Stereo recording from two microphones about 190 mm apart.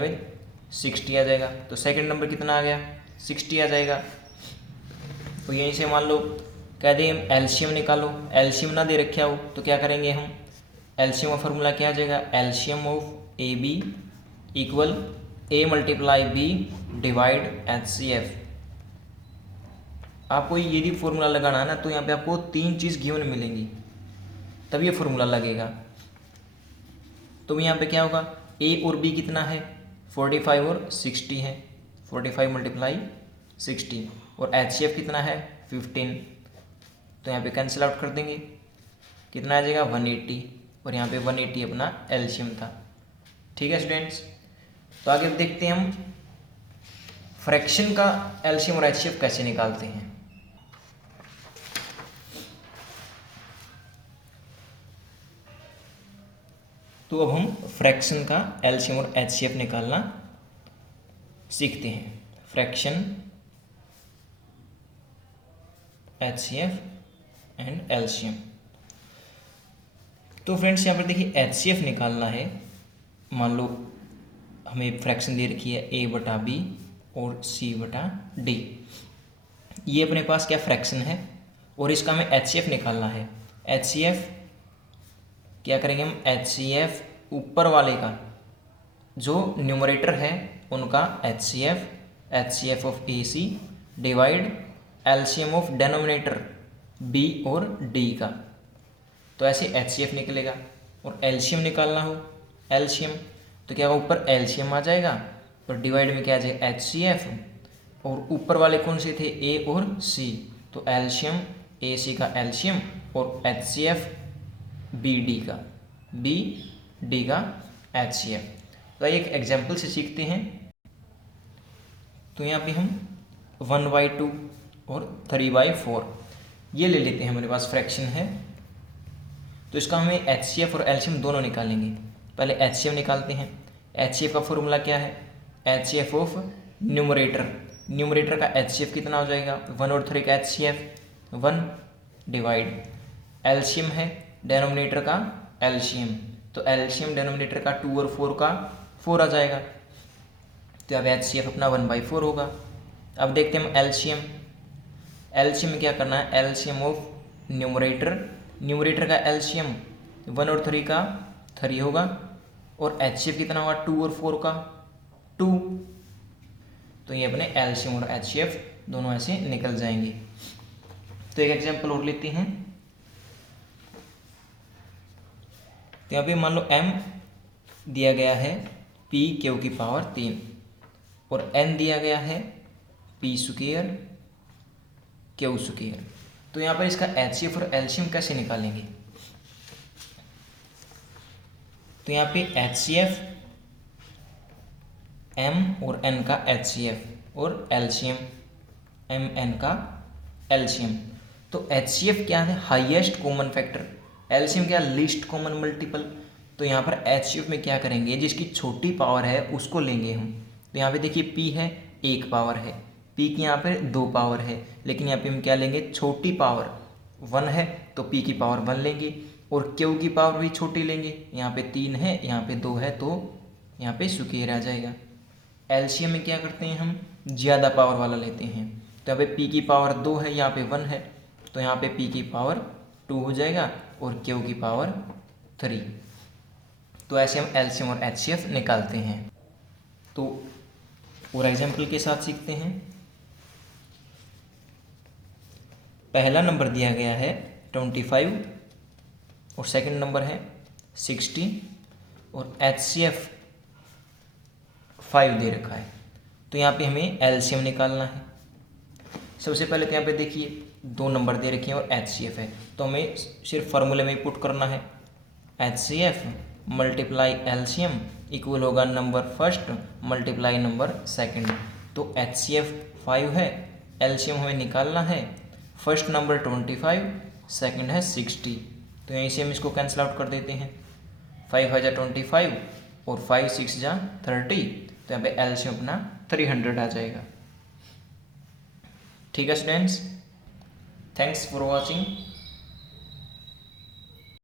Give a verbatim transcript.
भाई सिक्सटी आ जाएगा। तो सेकंड नंबर कितना आ गया, सिक्सटी आ जाएगा। तो यहीं से मान लो कह दें हम एलसीएम निकालो, एलसीएम ना दे रखा हो तो क्या करेंगे हम, एलसीएम का फार्मूला क्या आ जाएगा, LCM of A B equal A multiply B divide H C F. आपको यदि फॉर्मूला लगाना है ना तो यहाँ पे आपको तीन चीज़ गिवन मिलेंगी तब ये फॉर्मूला लगेगा। तो यहाँ पे क्या होगा, ए और बी कितना है फोर्टी फाइव और सिक्सटी है, फोर्टी फाइव मल्टीप्लाई सिक्सटी, और एच सी एफ कितना है फिफ्टीन। तो यहाँ पे कैंसिल आउट कर देंगे, कितना आ जाएगा वन एटी, और यहाँ पे वन एटी अपना एलसीएम था। ठीक है स्टूडेंट्स, तो आगे देखते हैं हम फ्रैक्शन का एलसीएम और एचसीएफ कैसे निकालते हैं। तो अब हम फ्रैक्शन का एलसीएम और एचसीएफ निकालना सीखते हैं। Fraction, HCF and LCM. तो फ्रेंड्स यहाँ पर देखिए एचसीएफ निकालना है, मान लो हमें फ्रैक्शन दे रखी है ए बटा बी और सी बटा डी, ये अपने पास क्या फ्रैक्शन है, और इसका हमें एचसीएफ निकालना है। एचसीएफ क्या करेंगे हम, एचसीएफ ऊपर वाले का जो न्यूमरेटर है उनका HCF, HCF of A C divide LCM of denominator B और डी का। तो ऐसे एचसीएफ निकलेगा। और एलसीएम निकालना हो, एलसीएम तो क्या होगा, ऊपर एलसीएम आ जाएगा और डिवाइड में क्या आ जाएगा एचसीएफ, और ऊपर वाले कौन से थे ए और सी, तो एलसीएम ए सी का एलसीएम और एचसीएफ बी डी का, बी डी का एचसीएफ। तो एक एग्जाम्पल से सीखते हैं। तो यहाँ पे हम वन बाई टू और थ्री बाई फोर ये ले लेते हैं, हमारे पास फ्रैक्शन है। तो इसका हमें एचसीएफ और एलसीएम दोनों निकालेंगे। पहले एचसीएफ निकालते हैं। एचसीएफ का फॉर्मूला क्या है, एचसीएफ ऑफ न्यूमरेटर, न्यूमरेटर का एचसीएफ कितना हो जाएगा, वन और थ्री का एचसीएफ वन डिवाइड एलसीएम है डेनोमिनेटर का एलसीएम, तो एलसीएम डेनोमिनेटर का टू और फोर का फोर आ जाएगा। तो अब एचसीएफ अपना वन बाई फोर होगा। अब देखते हैं हम एलसीएम, एलसीएम में क्या करना है, एलसीएम ऑफ न्यूमरेटर, न्यूमरेटर का एलसीएम वन और थ्री का थ्री होगा, और एचसीएफ कितना होगा टू और फोर का टू। तो ये अपने एलसीएम और एचसीएफ दोनों ऐसे निकल जाएंगे। तो एक एग्जांपल और लेते हैं। तो यहाँ पे मान लो m दिया गया है p क्यू की पावर तीन, और n दिया गया है p स्क्वायर क्यू स्क्वायर। तो यहाँ पर इसका एचसीएफ और एलसीएम कैसे निकालेंगे। तो यहाँ पे एचसीएफ m और n का एचसीएफ और एलसीएम m n का एलसीएम। तो एचसीएफ क्या है, हाईएस्ट कॉमन फैक्टर, एलसीएम क्या, लीस्ट कॉमन मल्टीपल। तो यहाँ पर एचसीएफ में क्या करेंगे, जिसकी छोटी पावर है उसको लेंगे हम। तो यहाँ पे देखिए p है एक पावर है, p की यहाँ पे दो पावर है, लेकिन यहाँ पे हम क्या लेंगे, छोटी पावर वन है तो p की पावर वन लेंगे, और q की पावर भी छोटी लेंगे, यहाँ पे तीन है यहाँ पे दो है तो यहाँ पे स्क्वायर आ जाएगा। एलसीएम में क्या करते हैं हम, ज़्यादा पावर वाला लेते हैं। तो यहाँ पे p की पावर दो है, यहाँ पे वन है, तो यहाँ पे p की पावर टू हो जाएगा और q की पावर थ्री। तो ऐसे हम एलसीएम और एचसीएफ निकालते हैं। तो और एग्जाम्पल के साथ सीखते हैं। पहला नंबर दिया गया है ट्वेंटी फाइव और सेकंड नंबर है सिक्सटी, और एचसीएफ फाइव दे रखा है। तो यहाँ पे हमें एलसीएम निकालना है। सबसे पहले तो यहाँ पे देखिए दो नंबर दे रखे हैं और एचसीएफ है, तो हमें सिर्फ फार्मूले में पुट करना है, एचसीएफ मल्टीप्लाई एलसीएम इक्वल होगा number first multiply number second. तो एचसीएफ फाइव है, एलसीएम हमें निकालना है, first number twenty five, second है सिक्सटी। तो यहीं से हम इसको कैंसिल आउट कर देते हैं, फाइव हज़ार ट्वेंटी फाइव और फाइव सिक्स जा थर्टी, तो यहाँ पे एलसीएम अपना थ्री हंड्रेड आ जाएगा। ठीक है स्टूडेंट्स, थैंक्स फॉर वॉचिंग।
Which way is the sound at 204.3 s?
20° left (ahead or behind).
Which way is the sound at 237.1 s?
25° left (ahead or behind).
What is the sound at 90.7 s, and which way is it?
A man's voice, 25° left (ahead or behind).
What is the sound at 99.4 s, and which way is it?
A man's voice, 25° left (ahead or behind).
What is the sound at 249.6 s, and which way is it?
Speech, 25° left (ahead or behind).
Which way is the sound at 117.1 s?
20° left (ahead or behind).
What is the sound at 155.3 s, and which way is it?
Speech, 25° left (ahead or behind).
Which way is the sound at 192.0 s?
40° left (ahead or behind).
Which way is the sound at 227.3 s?
25° left (ahead or behind).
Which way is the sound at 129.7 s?
25° left (ahead or behind).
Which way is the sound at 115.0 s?
25° left (ahead or behind).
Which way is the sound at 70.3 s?
40° left (ahead or behind).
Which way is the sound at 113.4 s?
25° left (ahead or behind).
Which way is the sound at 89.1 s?
25° left (ahead or behind).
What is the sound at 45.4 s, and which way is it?
Speech, 15° left (ahead or behind).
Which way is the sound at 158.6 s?
25° left (ahead or behind).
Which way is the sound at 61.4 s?
35° left (ahead or behind).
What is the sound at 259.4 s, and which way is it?
Speech, 25° left (ahead or behind).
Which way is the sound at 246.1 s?
35° left (ahead or behind).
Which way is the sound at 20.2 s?
25° left (ahead or behind).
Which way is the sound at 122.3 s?
30° left (ahead or behind).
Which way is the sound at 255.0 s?
15° left (ahead or behind).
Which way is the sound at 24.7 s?
25° left (ahead or behind).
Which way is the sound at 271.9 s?
30° left (ahead or behind).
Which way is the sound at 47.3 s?
15° left (ahead or behind).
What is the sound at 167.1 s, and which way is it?
A man's voice, 25° left (ahead or behind).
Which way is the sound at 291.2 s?
20° left (ahead or behind).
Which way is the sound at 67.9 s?
35° left (ahead or behind).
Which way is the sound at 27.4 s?
25° left (ahead or behind).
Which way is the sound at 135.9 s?
25° left (ahead or behind).